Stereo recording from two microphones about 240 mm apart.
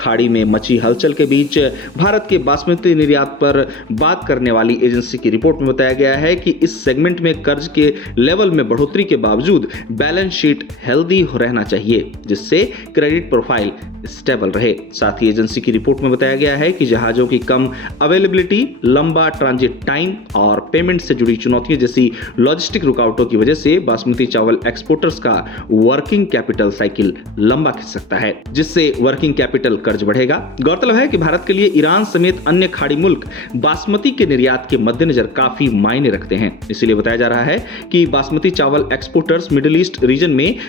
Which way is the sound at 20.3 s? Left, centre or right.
Left.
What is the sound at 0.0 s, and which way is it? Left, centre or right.
A man's voice, left.